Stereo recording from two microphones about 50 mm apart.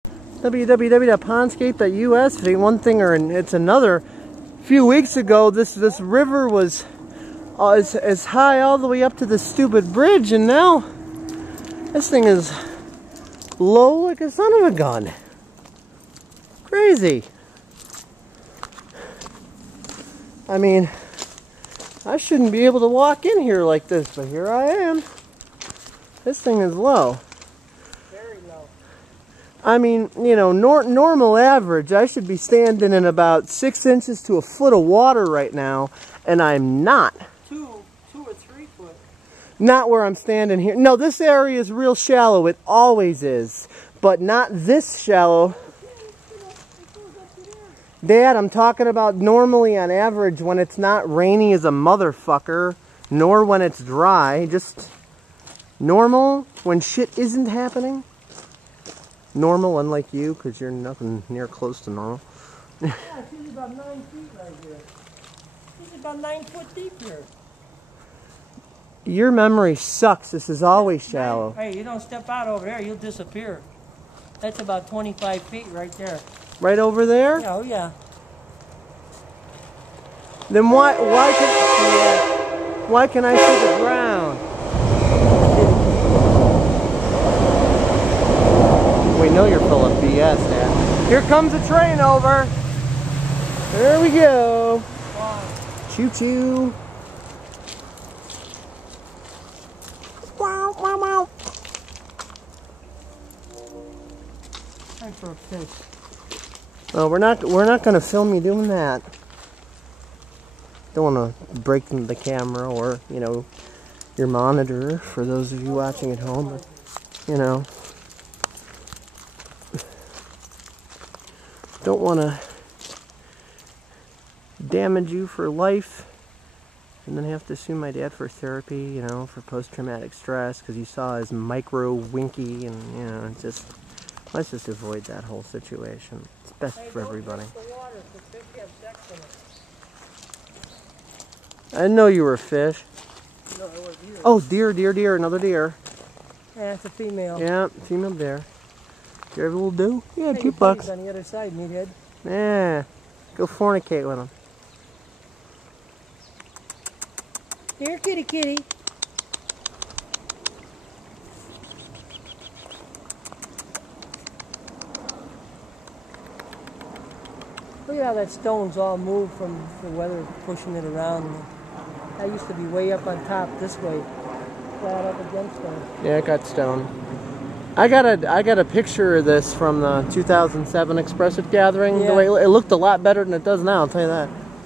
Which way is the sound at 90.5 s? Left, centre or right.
Centre.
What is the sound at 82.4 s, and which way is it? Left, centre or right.
Train horn, right.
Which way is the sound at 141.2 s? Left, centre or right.
Centre.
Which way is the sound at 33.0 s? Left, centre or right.
Centre.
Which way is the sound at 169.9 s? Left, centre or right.
Left.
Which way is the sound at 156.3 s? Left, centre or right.
Right.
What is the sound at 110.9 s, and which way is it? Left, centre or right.
Speech, right.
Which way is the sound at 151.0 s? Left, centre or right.
Left.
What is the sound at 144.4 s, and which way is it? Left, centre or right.
Speech, right.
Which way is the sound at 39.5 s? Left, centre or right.
Right.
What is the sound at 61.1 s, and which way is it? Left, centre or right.
Speech, centre.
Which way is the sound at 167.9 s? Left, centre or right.
Left.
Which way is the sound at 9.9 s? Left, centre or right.
Centre.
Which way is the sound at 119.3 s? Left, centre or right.
Right.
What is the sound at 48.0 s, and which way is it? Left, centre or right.
Speech, right.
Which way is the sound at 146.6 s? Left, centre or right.
Left.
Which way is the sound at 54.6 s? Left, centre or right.
Right.